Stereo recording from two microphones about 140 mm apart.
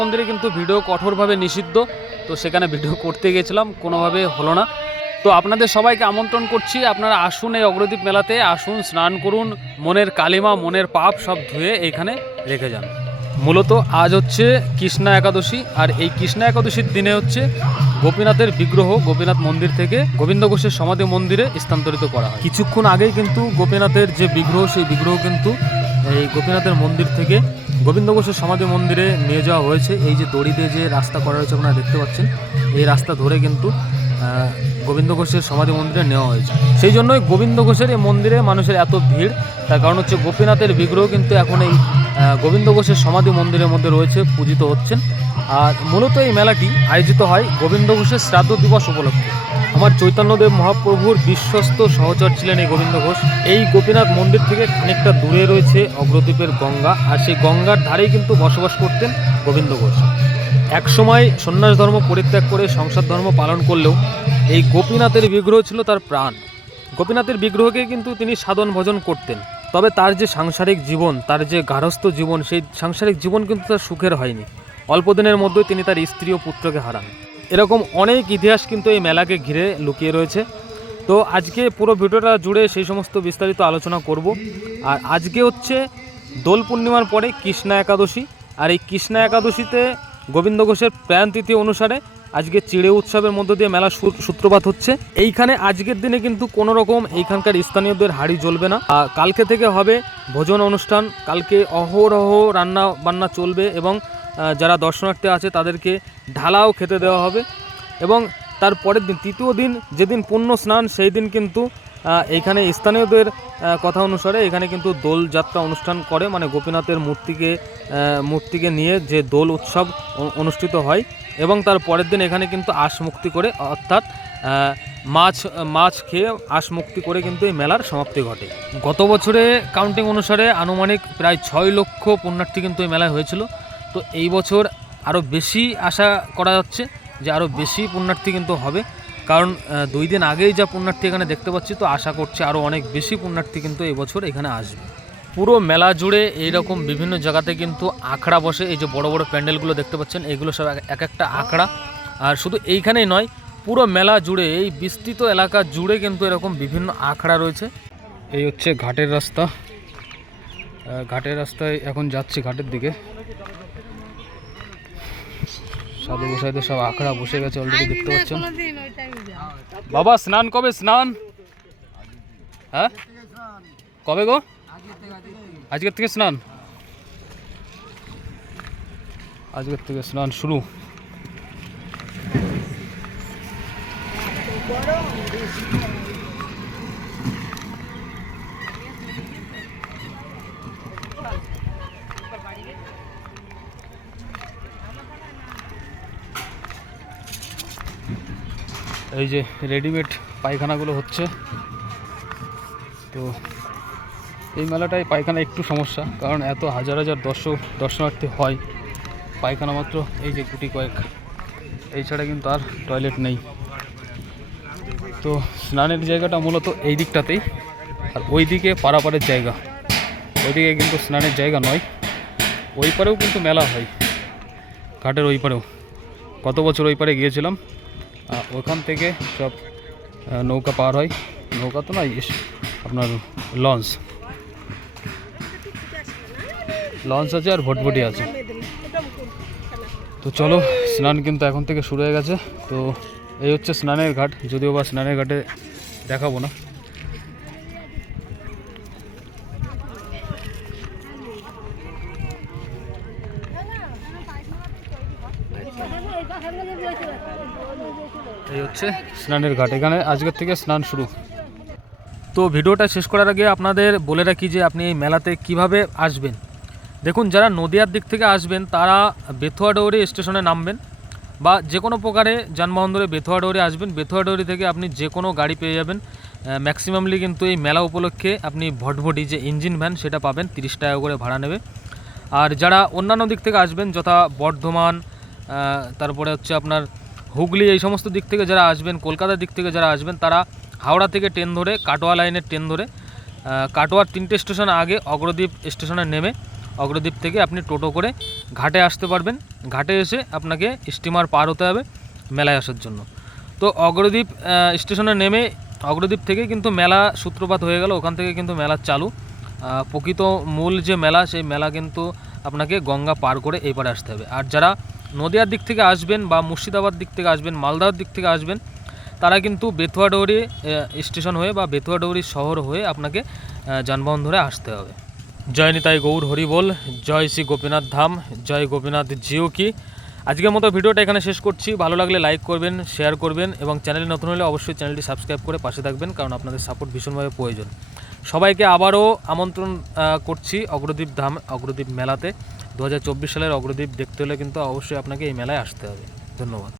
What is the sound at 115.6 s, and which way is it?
Speech, 15° right (ahead or behind).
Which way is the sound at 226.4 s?
10° left (ahead or behind).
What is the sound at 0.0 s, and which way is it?
A man's voice, 10° right (ahead or behind).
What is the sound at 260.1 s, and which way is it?
Speech, centre (ahead or behind).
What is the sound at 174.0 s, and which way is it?
Speech, 20° left (ahead or behind).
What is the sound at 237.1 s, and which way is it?
Speech, 10° left (ahead or behind).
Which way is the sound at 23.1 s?
15° right (ahead or behind).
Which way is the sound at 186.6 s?
20° left (ahead or behind).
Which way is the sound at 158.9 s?
Centre (ahead or behind).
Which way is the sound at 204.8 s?
20° left (ahead or behind).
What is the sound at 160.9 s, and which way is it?
Speech, 5° left (ahead or behind).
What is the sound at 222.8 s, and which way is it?
Speech, 35° right (ahead or behind).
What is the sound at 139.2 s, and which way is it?
Speech, 10° right (ahead or behind).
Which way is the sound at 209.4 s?
10° left (ahead or behind).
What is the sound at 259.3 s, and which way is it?
Speech, 35° right (ahead or behind).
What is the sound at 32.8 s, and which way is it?
A man's voice, 15° right (ahead or behind).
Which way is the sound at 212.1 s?
20° left (ahead or behind).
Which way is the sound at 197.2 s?
50° left (ahead or behind).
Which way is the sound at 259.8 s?
10° right (ahead or behind).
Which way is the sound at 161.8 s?
20° left (ahead or behind).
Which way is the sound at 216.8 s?
15° left (ahead or behind).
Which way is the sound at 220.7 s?
90° right.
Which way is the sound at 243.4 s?
15° left (ahead or behind).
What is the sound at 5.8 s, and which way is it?
Speech, 15° right (ahead or behind).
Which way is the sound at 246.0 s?
5° right (ahead or behind).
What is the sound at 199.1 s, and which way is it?
Speech, 15° left (ahead or behind).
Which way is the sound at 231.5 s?
30° right (ahead or behind).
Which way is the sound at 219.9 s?
90° right.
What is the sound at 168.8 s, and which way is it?
Speech, 25° left (ahead or behind).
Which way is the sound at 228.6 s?
30° left (ahead or behind).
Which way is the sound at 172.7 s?
25° left (ahead or behind).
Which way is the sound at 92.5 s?
15° right (ahead or behind).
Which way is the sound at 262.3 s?
10° right (ahead or behind).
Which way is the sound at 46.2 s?
15° right (ahead or behind).